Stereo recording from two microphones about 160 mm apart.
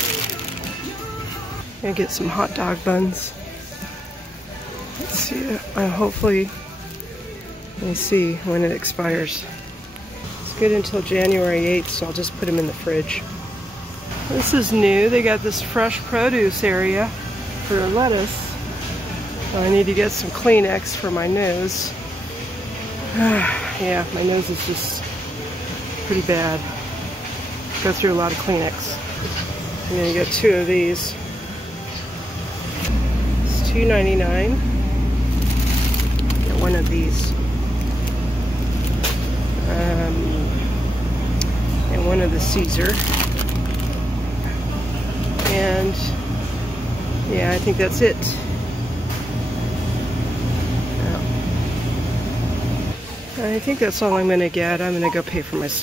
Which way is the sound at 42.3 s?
5° left (ahead or behind).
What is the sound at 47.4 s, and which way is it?
Speech, 5° left (ahead or behind).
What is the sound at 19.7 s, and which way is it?
Speech, centre (ahead or behind).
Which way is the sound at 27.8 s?
20° right (ahead or behind).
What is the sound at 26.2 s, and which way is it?
Speech, 20° right (ahead or behind).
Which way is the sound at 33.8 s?
Centre (ahead or behind).